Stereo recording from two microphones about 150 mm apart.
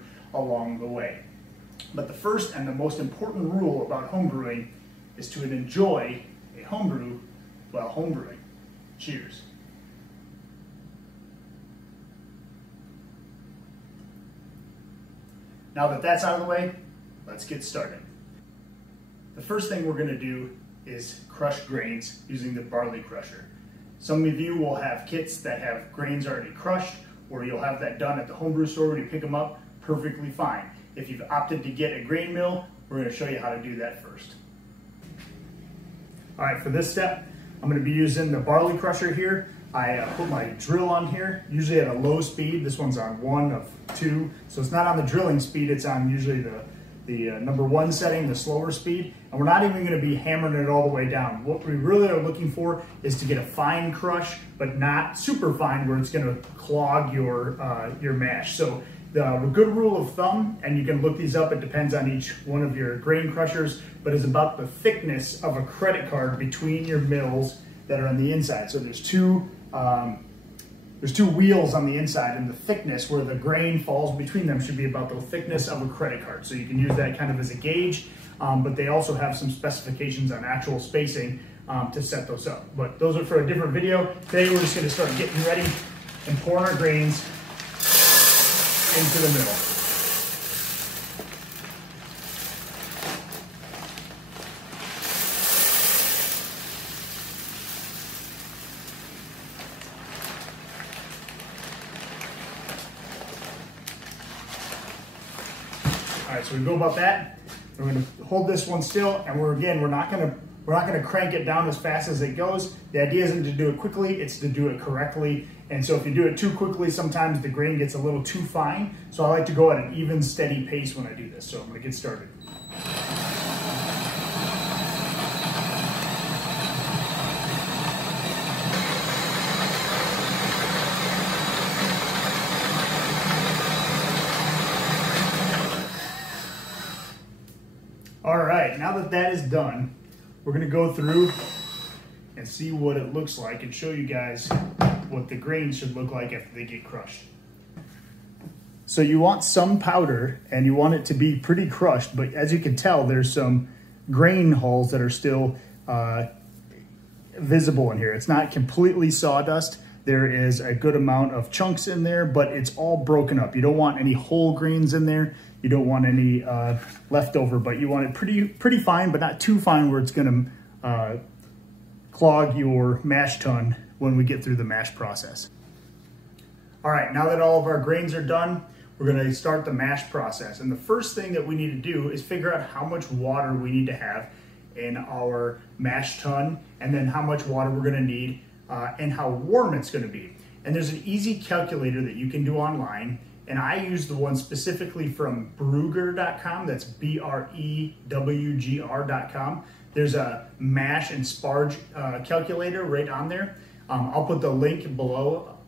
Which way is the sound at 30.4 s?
10° right (ahead or behind).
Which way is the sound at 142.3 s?
10° right (ahead or behind).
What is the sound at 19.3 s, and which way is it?
Speech, 5° right (ahead or behind).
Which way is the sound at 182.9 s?
5° right (ahead or behind).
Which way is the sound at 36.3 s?
15° right (ahead or behind).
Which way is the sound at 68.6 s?
25° right (ahead or behind).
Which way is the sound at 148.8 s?
15° left (ahead or behind).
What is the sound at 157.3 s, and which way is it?
Speech, 20° left (ahead or behind).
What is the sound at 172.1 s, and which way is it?
Speech, 15° left (ahead or behind).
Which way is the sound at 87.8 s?
5° right (ahead or behind).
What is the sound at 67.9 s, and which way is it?
A man's voice, 25° right (ahead or behind).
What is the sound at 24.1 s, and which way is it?
Speech, 10° right (ahead or behind).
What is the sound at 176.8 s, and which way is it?
Speech, centre (ahead or behind).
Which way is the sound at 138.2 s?
5° right (ahead or behind).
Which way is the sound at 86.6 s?
Centre (ahead or behind).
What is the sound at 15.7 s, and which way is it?
Speech, 5° right (ahead or behind).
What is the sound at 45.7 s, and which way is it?
A man's voice, 20° right (ahead or behind).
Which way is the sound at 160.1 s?
20° left (ahead or behind).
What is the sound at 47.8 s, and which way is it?
A man's voice, 20° right (ahead or behind).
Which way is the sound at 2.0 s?
5° right (ahead or behind).